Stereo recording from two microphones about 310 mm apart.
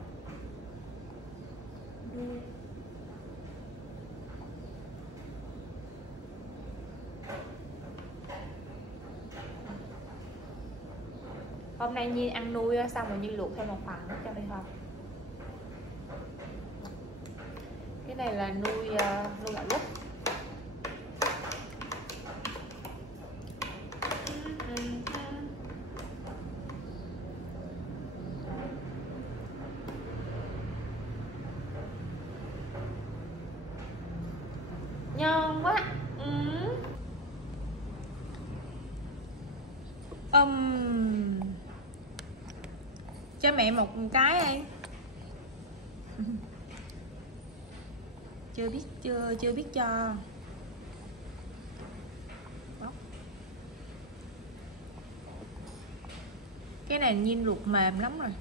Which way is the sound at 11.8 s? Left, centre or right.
Centre.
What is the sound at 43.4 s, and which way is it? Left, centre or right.
A woman's voice, right.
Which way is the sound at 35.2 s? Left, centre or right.
Centre.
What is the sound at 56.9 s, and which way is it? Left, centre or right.
A woman's voice, right.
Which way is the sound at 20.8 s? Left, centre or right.
Centre.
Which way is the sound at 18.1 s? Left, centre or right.
Centre.